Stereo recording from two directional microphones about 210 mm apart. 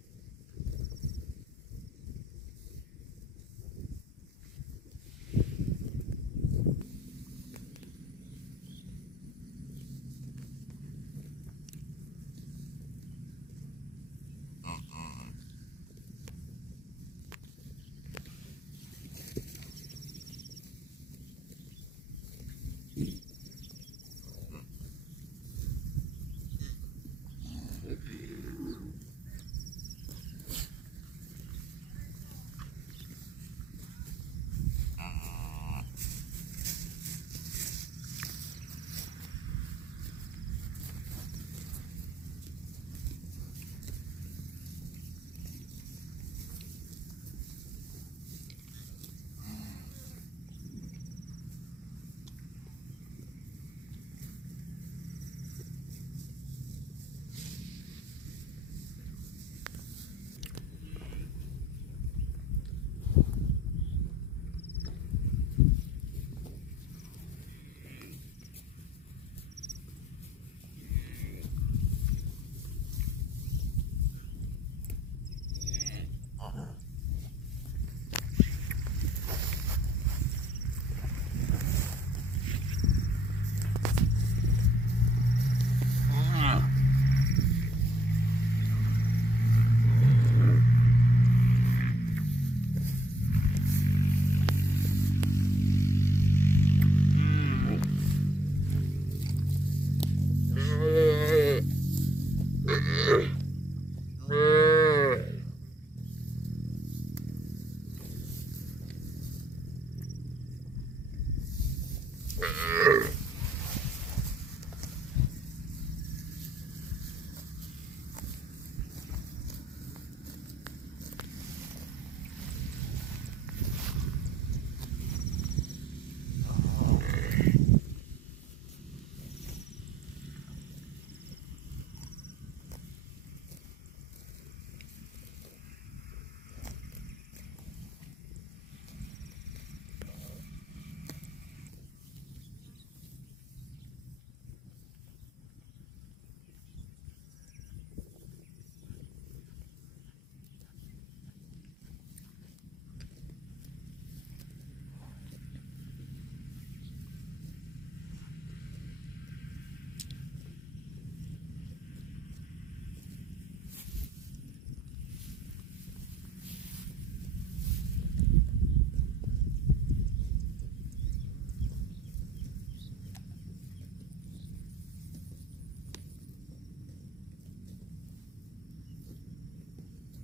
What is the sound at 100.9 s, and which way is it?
Livestock, centre (ahead or behind).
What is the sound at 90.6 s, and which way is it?
Vehicle, 45° left (ahead or behind).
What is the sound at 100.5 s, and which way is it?
Livestock, 15° right (ahead or behind).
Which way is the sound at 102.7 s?
5° right (ahead or behind).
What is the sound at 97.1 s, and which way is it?
Music, 35° left (ahead or behind).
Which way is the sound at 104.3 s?
15° left (ahead or behind).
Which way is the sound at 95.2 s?
15° left (ahead or behind).